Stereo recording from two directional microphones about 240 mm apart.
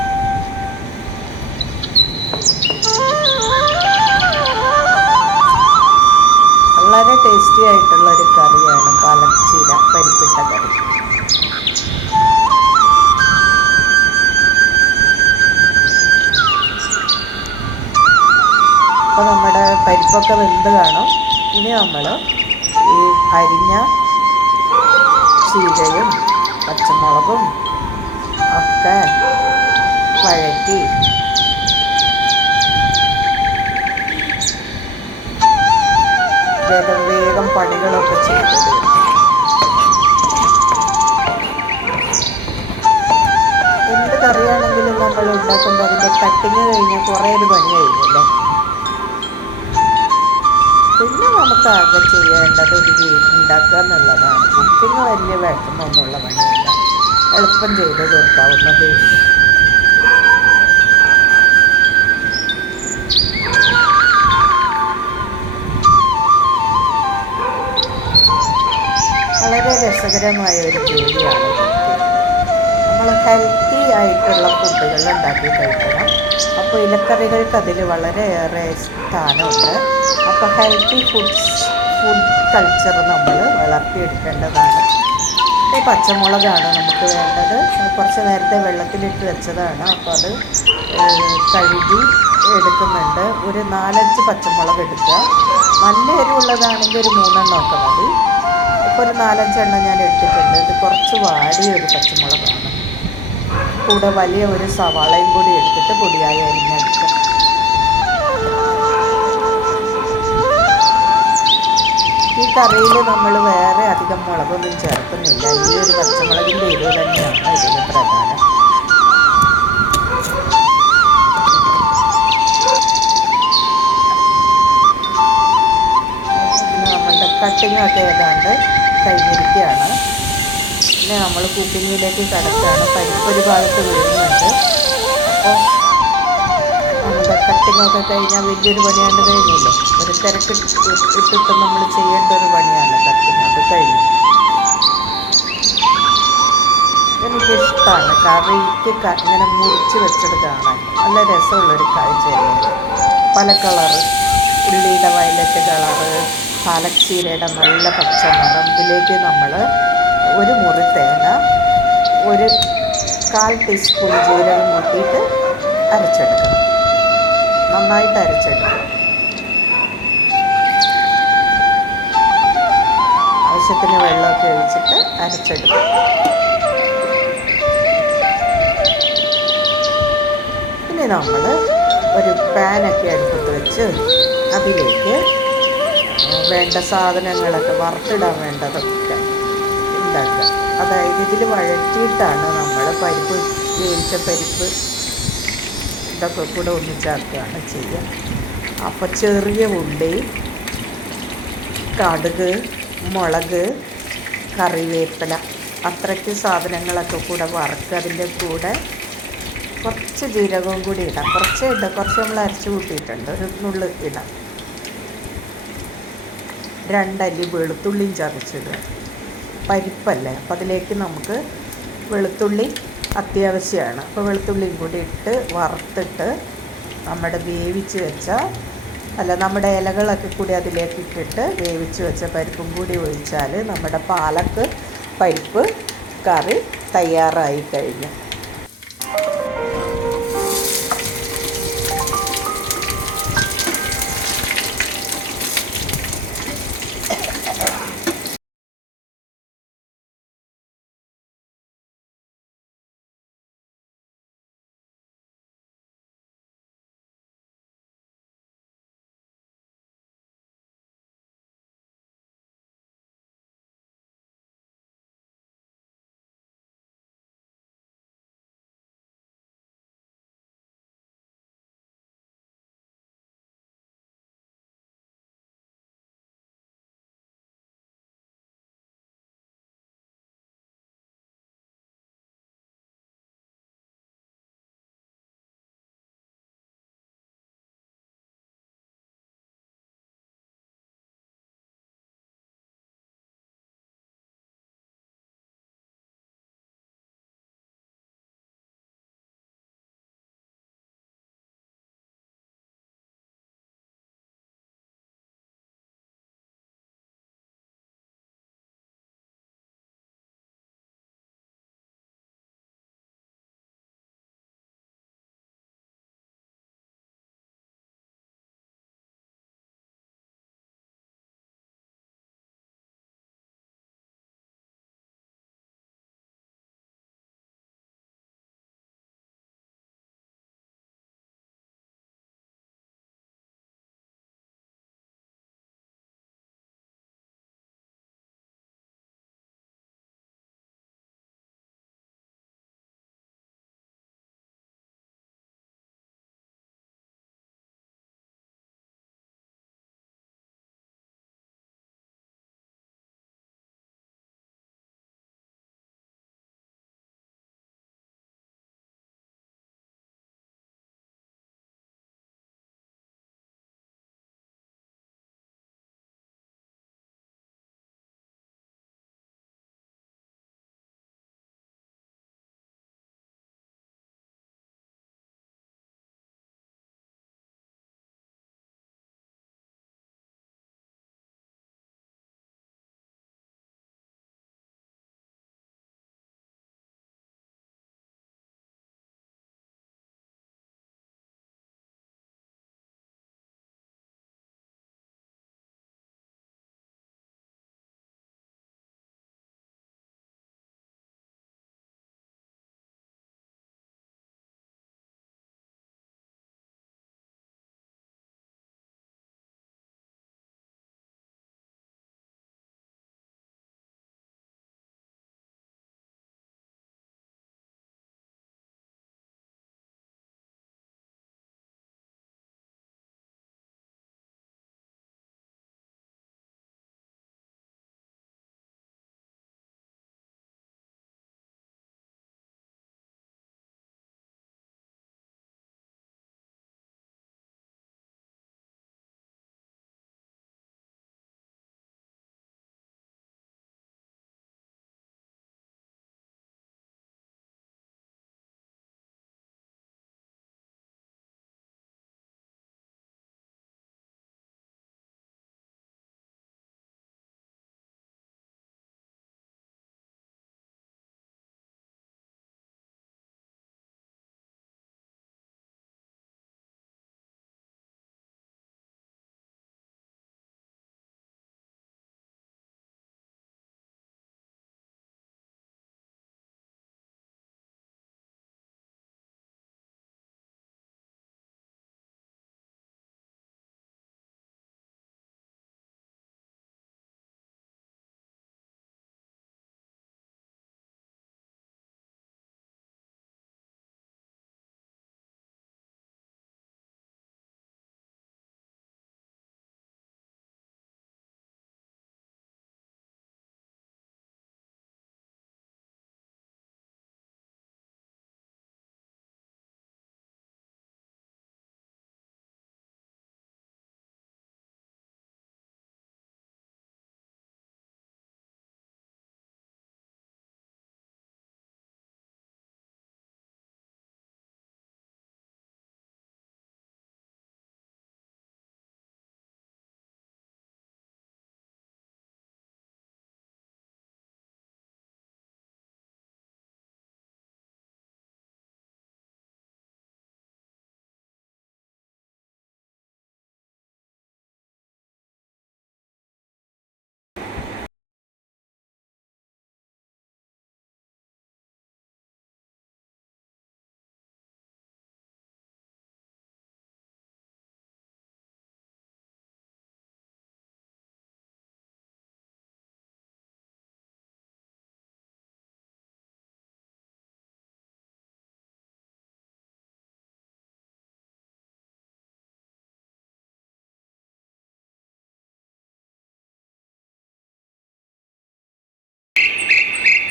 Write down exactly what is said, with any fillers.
വളരെ ടേസ്റ്റി ആയിട്ടുള്ളൊരു കറിയാണ് പാലകച്ചീര പരിപ്പിട്ട കറി. അപ്പോൾ നമ്മുടെ പരിപ്പൊക്കെ വെന്ത് കാണും. ഇനി നമ്മൾ ഈ അരിഞ്ഞ ചീരയും പച്ചമുളകും ഒക്കെ വഴറ്റി വേഗം വേഗം പണികളൊക്കെ ചെയ്തത്. എന്ത് കറിയാണെങ്കിലും നമ്മൾ ഉണ്ടാക്കുമ്പോൾ അതിൻ്റെ കട്ടിങ് കഴിഞ്ഞാൽ കുറേ ഒരു പണി കഴിഞ്ഞല്ലേ. പിന്നെ നമുക്ക് ആകെ ചെയ്യേണ്ടത് ഒരു ഉണ്ടാക്കുക എന്നുള്ളതാണ്. കുക്കിങ് വലിയ വിഷമമൊന്നുമുള്ള പണിയല്ല, എളുപ്പം ചെയ്ത് തീർക്കാവുന്നത്. വളരെ രസകരമായ ഒരു ജോലിയാണ്. നമ്മൾ ഹെൽത്തി ആയിട്ടുള്ള ഫുഡുകൾ ഉണ്ടാക്കി കഴിക്കണം. അപ്പോൾ ഇലക്കറികൾക്ക് അതിൽ വളരെയേറെ സ്ഥാനമുണ്ട്. അപ്പോൾ ഹെൽത്തി ഫുഡ്സ് ഫുഡ് കൾച്ചർ നമ്മൾ വളർത്തിയെടുക്കേണ്ടതാണ്. ഈ പച്ചമുളകാണ് നമുക്ക് വേണ്ടത്. കുറച്ച് നേരത്തെ വെള്ളത്തിലിട്ട് വെച്ചതാണ്. അപ്പോൾ അത് കഴുകി എടുക്കുന്നുണ്ട്. ഒരു നാലഞ്ച് പച്ചമുളക് എടുക്കുക. നല്ല എരിവുള്ളതാണെങ്കിൽ ഒരു മൂന്നെണ്ണമൊക്കെ മതി. ഇപ്പോൾ ഒരു നാലഞ്ചെണ്ണം ഞാൻ എടുത്തിട്ടുണ്ട്. ഇത് കുറച്ച് വാടിയ ഒരു പച്ചമുളകാണ്. കൂടെ വലിയ ഒരു സവാളയും കൂടി എടുത്തിട്ട് പൊടിയായി അരിഞ്ഞെടുക്കുക. ഈ കറിയിൽ നമ്മൾ വേറെ അധികം മുളകൊന്നും ചേർക്കുന്നില്ല. ഈ ഒരു പച്ചമുളകിൻ്റെ എരിവ് തന്നെയാണ് ഇതിന് പ്രധാനം. നമ്മളുടെ കട്ടിങ്ങൊക്കെ ഏതാണ്ട് കഴിഞ്ഞിരിക്കുകയാണ്. പിന്നെ നമ്മൾ കുക്കിങ്ങിലേക്ക് കടക്കുകയാണ്. പരിപ്പൊരു ഭാഗത്ത് വീഴുന്നുണ്ട്. അപ്പോൾ നമ്മുടെ കട്ടിങ്ങൊക്കെ കഴിഞ്ഞാൽ വലിയൊരു പണിയാണ്ട് കഴിഞ്ഞില്ലേ. ഒരു തിരക്ക് ഇട്ടിട്ട് നമ്മൾ ചെയ്യേണ്ട ഒരു പണിയാണ് കട്ടിങ്. അത് കഴിഞ്ഞു. എനിക്കിഷ്ടമാണ് കറിക്ക് ഇങ്ങനെ മുറിച്ച് വെച്ചത് കാണാൻ. നല്ല രസമുള്ളൊരു കാഴ്ചയാണ്. പല കളറ്, ഉള്ളിയുടെ വയലറ്റ് കളറ്, പാലകച്ചീരയുടെ നല്ല പച്ച നിറം. ഇതിലേക്ക് നമ്മൾ ഒരു മുറി തേങ്ങ, ഒരു കാൽ ടീസ്പൂൺ ജീരകം കൂട്ടിയിട്ട് അരച്ചെടുക്കണം. നന്നായിട്ട് അരച്ചെടുക്കണം. ആവശ്യത്തിന് വെള്ളമൊക്കെ ഒഴിച്ചിട്ട് അരച്ചെടുക്കണം. ഇനി നമ്മൾ ഒരു പാനൊക്കെ അടുപ്പത്ത് വെച്ച് അതിലേക്ക് വേണ്ട സാധനങ്ങളൊക്കെ വറുത്തിടാൻ വേണ്ടതൊക്കെ ഉണ്ടാക്കുക. അതായത് ഇതിൽ വഴറ്റിയിട്ടാണ് നമ്മൾ പരിപ്പ്, വേവിച്ച പരിപ്പ് ഇതൊക്കെ കൂടെ ഒന്നിച്ചാക്കുകയാണ് ചെയ്യുക. അപ്പോൾ ചെറിയ ഉള്ളി, കടുക്, മുളക്, കറിവേപ്പില, അത്രയ്ക്ക് സാധനങ്ങളൊക്കെ കൂടെ വറുക്കുക. അതിൻ്റെ കൂടെ കുറച്ച് ജീരകവും കൂടി ഇടാം. കുറച്ച് ഇടാം, കുറച്ച് നമ്മൾ അരച്ച് കൂട്ടിയിട്ടുണ്ട്, ഒരു നുള്ള് ഇടാം. രണ്ടല്ലി വെളുത്തുള്ളിയും ചതച്ചിടുക. പരിപ്പല്ലേ, അപ്പം അതിലേക്ക് നമുക്ക് വെളുത്തുള്ളി അത്യാവശ്യമാണ്. അപ്പോൾ വെളുത്തുള്ളിയും കൂടി ഇട്ട് വറുത്തിട്ട് നമ്മുടെ വേവിച്ച് വെച്ച അല്ല നമ്മുടെ ഇലകളൊക്കെ കൂടി അതിലേക്ക് ഇട്ടിട്ട് വേവിച്ച് വെച്ച പരിപ്പും കൂടി ഒഴിച്ചാൽ നമ്മുടെ പാലക്ക് പരിപ്പ് കറി തയ്യാറായി കഴിഞ്ഞു.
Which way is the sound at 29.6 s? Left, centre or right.
Centre.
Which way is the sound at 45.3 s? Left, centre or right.
Centre.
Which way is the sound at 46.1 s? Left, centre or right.
Centre.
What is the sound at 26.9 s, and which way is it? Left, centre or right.
Speech, centre.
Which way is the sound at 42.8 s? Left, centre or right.
Centre.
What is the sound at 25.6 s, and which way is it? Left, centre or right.
Speech, centre.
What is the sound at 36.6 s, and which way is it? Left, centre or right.
Speech, centre.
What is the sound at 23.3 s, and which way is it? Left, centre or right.
Speech, centre.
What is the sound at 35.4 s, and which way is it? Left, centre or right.
Music, centre.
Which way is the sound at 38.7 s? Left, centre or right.
Centre.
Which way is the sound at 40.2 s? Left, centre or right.
Centre.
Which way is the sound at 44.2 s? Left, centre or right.
Centre.